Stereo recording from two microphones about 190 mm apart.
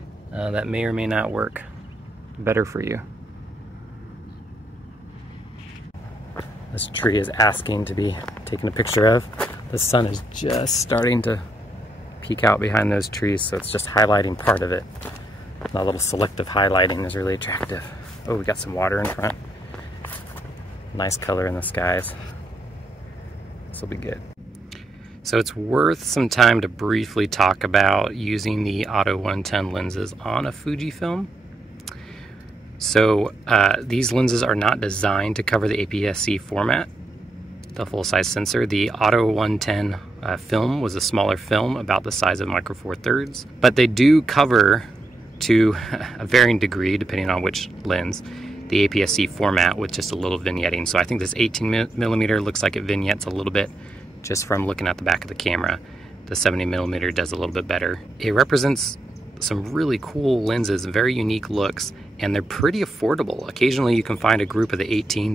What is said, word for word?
uh, that may or may not work better for you. This tree is asking to be taken a picture of. The sun is just starting to peek out behind those trees, so it's just highlighting part of it. That little selective highlighting is really attractive. Oh, we got some water in front. Nice color in the skies. This will be good. So it's worth some time to briefly talk about using the Auto one ten lenses on a Fujifilm. So uh, these lenses are not designed to cover the A P S C format, the full-size sensor. The Auto one ten uh, film was a smaller film, about the size of Micro Four Thirds, but they do cover, to a varying degree depending on which lens, the A P S C format with just a little vignetting. So I think this eighteen millimeter looks like it vignettes a little bit just from looking at the back of the camera. The seventy millimeter does a little bit better. It represents some really cool lenses, very unique looks, and they're pretty affordable. Occasionally you can find a group of the eighteen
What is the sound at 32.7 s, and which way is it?
Speech, centre (ahead or behind).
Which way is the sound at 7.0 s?
15° left (ahead or behind).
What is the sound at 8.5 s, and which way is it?
Speech, 20° left (ahead or behind).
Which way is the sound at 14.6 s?
20° left (ahead or behind).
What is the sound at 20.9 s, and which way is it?
Speech, 15° left (ahead or behind).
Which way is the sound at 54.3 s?
15° left (ahead or behind).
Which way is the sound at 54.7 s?
Centre (ahead or behind).